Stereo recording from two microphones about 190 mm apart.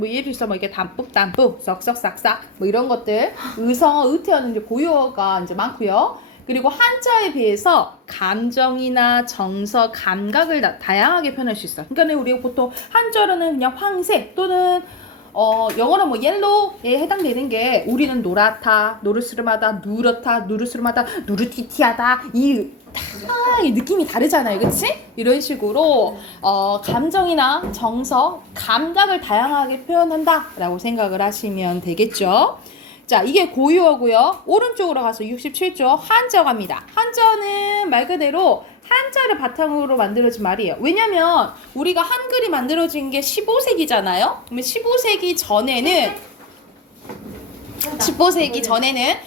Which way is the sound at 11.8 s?
25° left (ahead or behind).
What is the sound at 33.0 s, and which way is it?
Speech, 25° left (ahead or behind).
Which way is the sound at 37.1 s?
25° left (ahead or behind).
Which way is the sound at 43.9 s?
40° left (ahead or behind).